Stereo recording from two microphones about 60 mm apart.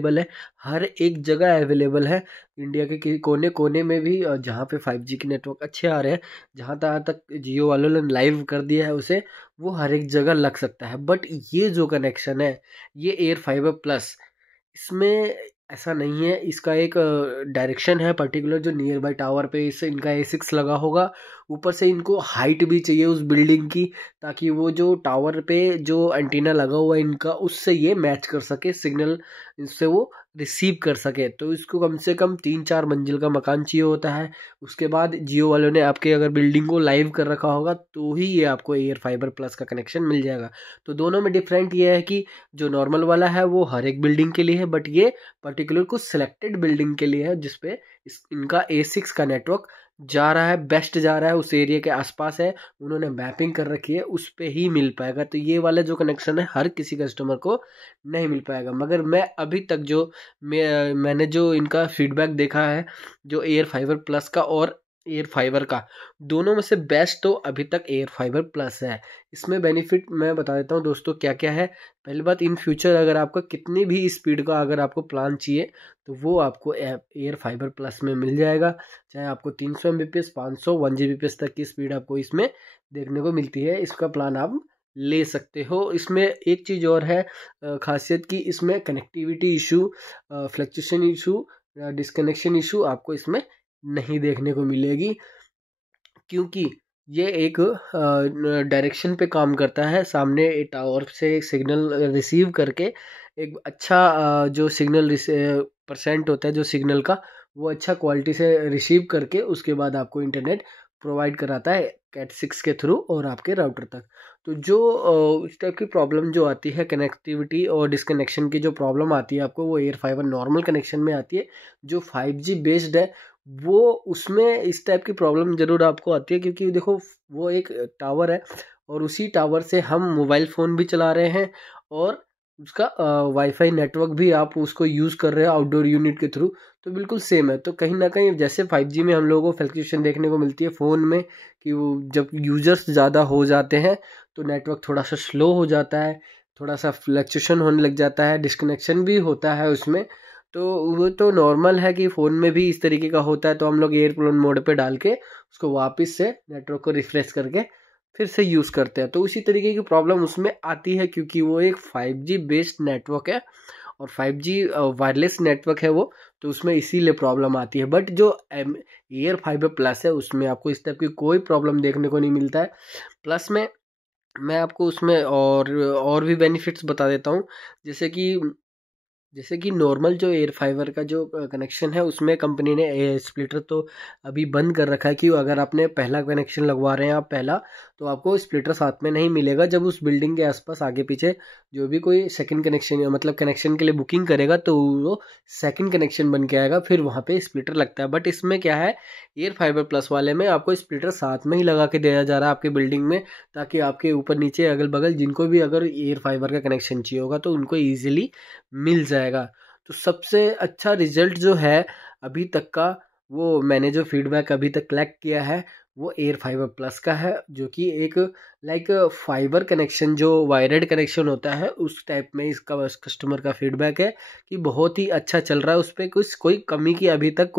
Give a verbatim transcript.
है, हर एक जगह अवेलेबल है। इंडिया के कोने कोने में भी जहाँ पे फाइव जी के नेटवर्क अच्छे आ रहे हैं, जहाँ तहाँ तक जियो वालों ने लाइव कर दिया है उसे, वो हर एक जगह लग सकता है। बट ये जो कनेक्शन है, ये एयर फाइबर प्लस, इसमें ऐसा नहीं है। इसका एक डायरेक्शन है पर्टिकुलर, जो नियर बाय टावर पे इससे इनका ए सिक्स लगा होगा। ऊपर से इनको हाइट भी चाहिए उस बिल्डिंग की, ताकि वो जो टावर पे जो एंटीना लगा हुआ है इनका, उससे ये मैच कर सके सिग्नल, इससे वो रिसीव कर सके। तो इसको कम से कम तीन चार मंजिल का मकान चाहिए होता है। उसके बाद जियो वालों ने आपके अगर बिल्डिंग को लाइव कर रखा होगा तो ही ये आपको एयर फाइबर प्लस का कनेक्शन मिल जाएगा। तो दोनों में डिफरेंट ये है कि जो नॉर्मल वाला है वो हर एक बिल्डिंग के लिए है, बट ये पर्टिकुलर कुछ सिलेक्टेड बिल्डिंग के लिए है जिसपे इस इनका ए सिक्स का नेटवर्क जा रहा है, बेस्ट जा रहा है, उस एरिया के आसपास है, उन्होंने मैपिंग कर रखी है, उस पे ही मिल पाएगा। तो ये वाला जो कनेक्शन है हर किसी कस्टमर को नहीं मिल पाएगा। मगर मैं अभी तक जो मैं मैंने जो इनका फीडबैक देखा है, जो एयर फाइबर प्लस का और एयर फाइबर का, दोनों में से बेस्ट तो अभी तक एयर फाइबर प्लस है। इसमें बेनिफिट मैं बता देता हूँ दोस्तों क्या क्या है। पहली बात, इन फ्यूचर अगर आपका कितनी भी स्पीड का अगर आपको प्लान चाहिए तो वो आपको एयर फाइबर प्लस में मिल जाएगा। चाहे आपको तीन सौ एम बी पी एस, पाँच सौ, one G B P S तक की स्पीड आपको इसमें देखने को मिलती है। इसका प्लान आप ले सकते हो। इसमें एक चीज़ और है खासियत की, इसमें connectivity issue, fluctuation issue, disconnection issue आपको इसमें नहीं देखने को मिलेगी, क्योंकि ये एक डायरेक्शन पे काम करता है। सामने टावर से सिग्नल रिसीव करके एक अच्छा जो सिग्नल परसेंट होता है जो सिग्नल का, वो अच्छा क्वालिटी से रिसीव करके उसके बाद आपको इंटरनेट प्रोवाइड कराता है कैट सिक्स के थ्रू और आपके राउटर तक। तो जो उस टाइप की प्रॉब्लम जो आती है कनेक्टिविटी और डिस्कनेक्शन की जो प्रॉब्लम आती है आपको, वो एयर फाइबर नॉर्मल कनेक्शन में आती है। जो फाइव जी बेस्ड है वो उसमें इस टाइप की प्रॉब्लम ज़रूर आपको आती है, क्योंकि देखो वो एक टावर है और उसी टावर से हम मोबाइल फ़ोन भी चला रहे हैं और उसका वाईफाई नेटवर्क भी आप उसको यूज़ कर रहे हैं आउटडोर यूनिट के थ्रू, तो बिल्कुल सेम है। तो कहीं ना कहीं जैसे फाइव जी में हम लोगों को फ्लक्चुएशन देखने को मिलती है फ़ोन में, कि वो जब यूज़र्स ज़्यादा हो जाते हैं तो नेटवर्क थोड़ा सा स्लो हो जाता है, थोड़ा सा फ्लक्चुएशन होने लग जाता है, डिस्कनेक्शन भी होता है उसमें। तो वो तो नॉर्मल है कि फ़ोन में भी इस तरीके का होता है। तो हम लोग एयरप्लेन मोड पे डाल के उसको वापस से नेटवर्क को रिफ्रेश करके फिर से यूज़ करते हैं। तो उसी तरीके की प्रॉब्लम उसमें आती है, क्योंकि वो एक फाइव जी बेस्ड नेटवर्क है और फाइव जी वायरलेस नेटवर्क है वो, तो उसमें इसीलिए प्रॉब्लम आती है। बट जो एयर फाइबर प्लस है उसमें आपको इस टाइप की कोई प्रॉब्लम देखने को नहीं मिलता है। प्लस में मैं आपको उसमें और और भी बेनिफिट्स बता देता हूँ, जैसे कि जैसे कि नॉर्मल जो एयर फाइबर का जो कनेक्शन है उसमें कंपनी ने ए स्प्लिटर तो अभी बंद कर रखा है कि अगर आपने पहला कनेक्शन लगवा रहे हैं आप पहला, तो आपको स्प्लिटर साथ में नहीं मिलेगा। जब उस बिल्डिंग के आसपास आगे पीछे जो भी कोई सेकंड कनेक्शन मतलब कनेक्शन के लिए बुकिंग करेगा तो वो सेकंड कनेक्शन बन के आएगा, फिर वहाँ पे स्प्लिटर लगता है। बट इसमें क्या है, एयर फाइबर प्लस वाले में आपको स्प्लिटर साथ में ही लगा के दिया जा रहा है आपके बिल्डिंग में, ताकि आपके ऊपर नीचे अगल बगल जिनको भी अगर एयर फाइबर का कनेक्शन चाहिए होगा तो उनको ईजिली मिल जाएगा। तो सबसे अच्छा रिजल्ट जो है अभी तक का, वो मैंने जो फीडबैक अभी तक कलेक्ट किया है वो एयर फाइबर प्लस का है, जो कि एक लाइक फाइबर कनेक्शन जो वायर्ड कनेक्शन होता है उस टाइप में इसका कस्टमर का फीडबैक है कि बहुत ही अच्छा चल रहा है। उस पर कुछ कोई कमी की अभी तक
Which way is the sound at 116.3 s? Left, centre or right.
Right.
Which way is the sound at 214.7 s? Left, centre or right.
Right.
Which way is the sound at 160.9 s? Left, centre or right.
Right.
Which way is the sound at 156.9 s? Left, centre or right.
Right.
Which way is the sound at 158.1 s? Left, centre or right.
Right.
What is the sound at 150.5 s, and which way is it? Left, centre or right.
A man's voice, right.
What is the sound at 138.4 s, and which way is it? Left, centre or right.
Speech, right.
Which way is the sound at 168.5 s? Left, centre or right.
Right.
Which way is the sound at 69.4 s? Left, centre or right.
Right.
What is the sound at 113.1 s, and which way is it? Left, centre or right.
Speech, right.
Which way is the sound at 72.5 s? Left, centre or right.
Right.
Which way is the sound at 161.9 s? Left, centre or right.
Right.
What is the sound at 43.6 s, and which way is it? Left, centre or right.
Speech, centre.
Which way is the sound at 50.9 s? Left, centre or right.
Right.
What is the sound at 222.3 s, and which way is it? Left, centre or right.
Speech, right.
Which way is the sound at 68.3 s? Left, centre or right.
Right.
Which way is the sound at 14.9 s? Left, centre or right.
Right.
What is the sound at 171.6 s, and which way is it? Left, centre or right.
Speech, right.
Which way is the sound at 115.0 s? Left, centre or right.
Right.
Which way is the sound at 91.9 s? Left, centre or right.
Right.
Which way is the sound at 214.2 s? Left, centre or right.
Right.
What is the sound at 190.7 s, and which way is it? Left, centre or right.
Speech, right.